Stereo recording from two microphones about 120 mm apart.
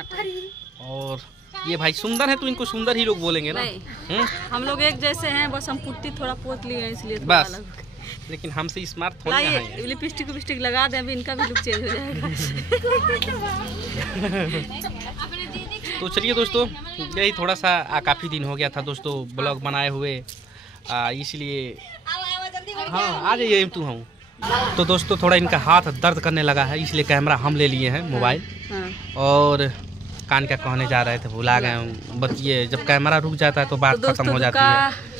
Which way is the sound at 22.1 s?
35° left (ahead or behind).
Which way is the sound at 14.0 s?
Centre (ahead or behind).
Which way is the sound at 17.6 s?
5° right (ahead or behind).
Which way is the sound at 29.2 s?
5° right (ahead or behind).